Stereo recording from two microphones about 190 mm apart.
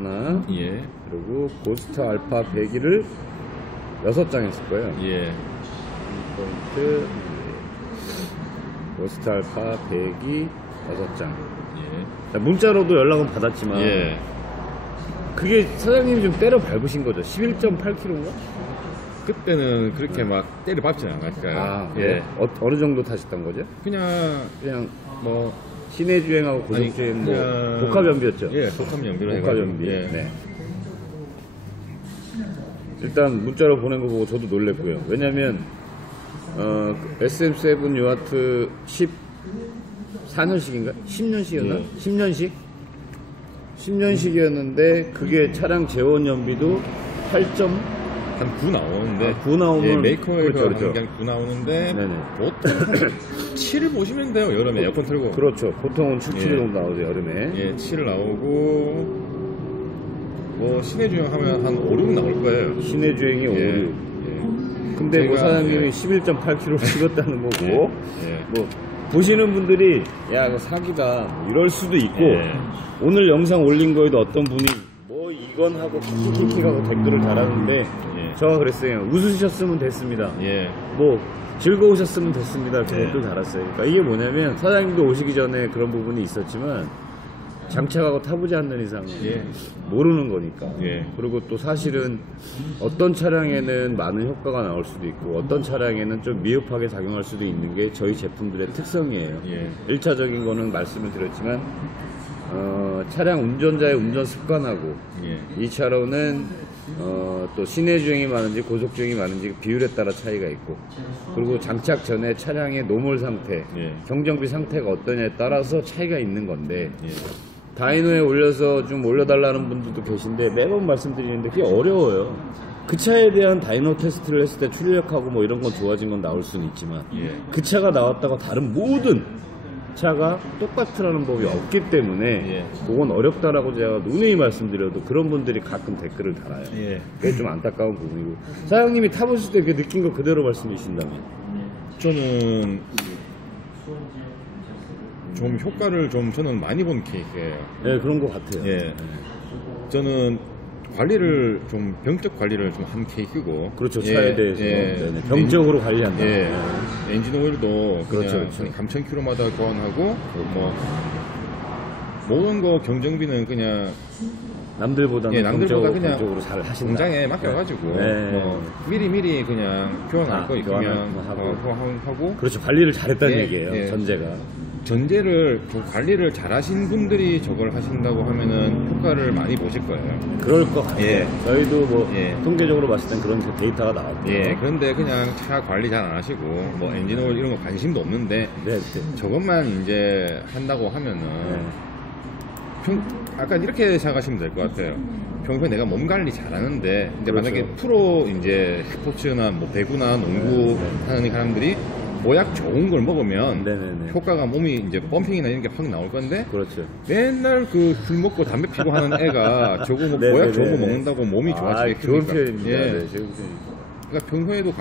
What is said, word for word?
하나, 예. 그리고 고스트 알파 백일을 여섯 장 했을 거예요. 예. 포인트, 고스트 알파 백이 여섯 장. 예. 문자로도 연락은 받았지만, 예. 그게 사장님이 좀 때려 밟으신 거죠? 십일 점 팔 킬로미터인가? 그때는 그렇게 네. 막 때려 밟지는 않았어요. 아, 예. 어, 어느 정도 타셨던 거죠? 그냥, 그냥 뭐, 시내 주행하고 고속 주행 뭐 복합 연비였죠? 예, 복합 연비로 복합 연비. 예. 네. 일단 문자로 보낸 거 보고 저도 놀랬고요. 왜냐면 어, 에스엠 세븐 유아트 십사 년식인가? 십 년식이었나? 예. 십 년식? 십 년식이었는데 그게 차량 재원 연비도 팔 점 한 구 나오는데 아, 구 나오면 예, 메이커에서 그렇죠, 그렇죠. 그냥 구 나오는데 네네. 보통 칠을 보시면 돼요. 여름에 에어컨 틀고. 그렇죠. 보통은 칠, 칠 정도 예. 나오죠. 여름에. 예, 칠 나오고 뭐 시내 주행하면 한 오, 육 나올 거예요. 시내 주행이 예. 오, 육. 예. 근데 뭐 사장님이 예. 십일 점 팔 킬로미터 찍었다는 거고 예. 예. 뭐 보시는 분들이 야 이거 사기다 이럴 수도 있고 예. 오늘 영상 올린 거에도 어떤 분이 뭐 이건 하고 킥킥킥 하고 댓글을 달았는데 예. 저가 그랬어요. 웃으셨으면 됐습니다. 예. 뭐 즐거우셨으면 됐습니다. 그 댓글 예. 달았어요. 그러니까 이게 뭐냐면 사장님도 오시기 전에 그런 부분이 있었지만 장착하고 타보지 않는 이상 예. 모르는 거니까. 예. 그리고 또 사실은 어떤 차량에는 많은 효과가 나올 수도 있고 어떤 차량에는 좀 미흡하게 작용할 수도 있는 게 저희 제품들의 특성이에요. 예. 일 차적인 거는 말씀을 드렸지만 어, 차량 운전자의 운전 습관하고 예. 이 차로는 어, 또 시내 주행이 많은지 고속 주행이 많은지 비율에 따라 차이가 있고 그리고 장착 전에 차량의 노멀 상태, 예. 경정비 상태가 어떠냐에 따라서 차이가 있는 건데 예. 다이노에 올려서 좀 올려달라는 분들도 계신데 매번 말씀드리는데 그게 어려워요. 그 차에 대한 다이노 테스트를 했을 때 출력하고 뭐 이런 건 좋아진 건 나올 수는 있지만 예. 그 차가 나왔다고 다른 모든 차가 똑같으라는 법이 없기 때문에 예. 그건 어렵다라고 제가 누누이 말씀드려도 그런 분들이 가끔 댓글을 달아요. 예. 그게 좀 안타까운 부분이고 사장님이 타보실 때 그 느낀 거 그대로 말씀해 주신다면 저는 좀 효과를 좀 저는 많이 본 케이스예요. 네, 그런 것 같아요. 예. 저는 관리를 좀 병적 관리를 좀 한 케이스고 그렇죠. 차에 예, 대해서 예, 병적으로 엔진, 관리한다. 예, 예. 엔진 오일도 그렇죠, 그렇죠. 삼천 킬로미터마다 교환하고 뭐 모든 거 경정비는 그냥 남들보다는 예, 남들보다 그냥 병적으로 잘 하신다. 공장에 맡겨가지고 네. 뭐 미리 미리 그냥 교환할 아, 거 있으면 하고. 어, 하고 그렇죠. 관리를 잘했다는 예, 얘기예요. 예. 전제가. 전제를 좀 관리를 잘 하신 분들이 저걸 하신다고 하면은 효과를 많이 보실 거예요. 그럴 것 같아요. 예. 저희도 뭐 예. 통계적으로 봤을 땐 그런 데이터가 나왔고. 예. 그런데 그냥 차 관리 잘 안 하시고 뭐 엔진 오일 이런 거 관심도 없는데 네, 네. 저것만 이제 한다고 하면은 네. 평, 약간 이렇게 생각하시면 될 것 같아요. 평소에 내가 몸 관리 잘하는데 이제 그렇죠. 만약에 프로 이제 스포츠나 뭐 배구나 농구 네. 하는 사람들이 모약 좋은 걸 먹으면 네네네. 효과가 몸이 이제 펌핑이나 이런 게 확 나올 건데 그렇죠. 맨날 그 술 먹고 담배 피고 하는 애가 저거 뭐 모약 좋은 거 먹는다고 몸이 좋아지겠습니까? 아, 좋은 표현입니다. 예. 네, 좋은 표현. 그러니까 평소에도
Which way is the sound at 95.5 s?
20° right (ahead or behind).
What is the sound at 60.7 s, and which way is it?
A man's voice, 55° left (ahead or behind).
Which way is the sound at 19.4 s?
55° left (ahead or behind).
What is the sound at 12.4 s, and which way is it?
Speech, 20° right (ahead or behind).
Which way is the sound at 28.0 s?
20° right (ahead or behind).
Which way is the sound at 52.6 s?
25° right (ahead or behind).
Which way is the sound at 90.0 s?
15° right (ahead or behind).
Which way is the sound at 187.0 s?
55° left (ahead or behind).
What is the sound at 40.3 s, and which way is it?
Speech, 20° right (ahead or behind).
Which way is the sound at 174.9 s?
55° left (ahead or behind).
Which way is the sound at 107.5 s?
15° right (ahead or behind).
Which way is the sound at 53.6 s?
55° left (ahead or behind).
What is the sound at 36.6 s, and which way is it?
A man's voice, 20° right (ahead or behind).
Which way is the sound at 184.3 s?
55° left (ahead or behind).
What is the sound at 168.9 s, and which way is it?
A man's voice, 55° left (ahead or behind).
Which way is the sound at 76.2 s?
20° right (ahead or behind).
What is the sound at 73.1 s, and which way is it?
Speech, 35° right (ahead or behind).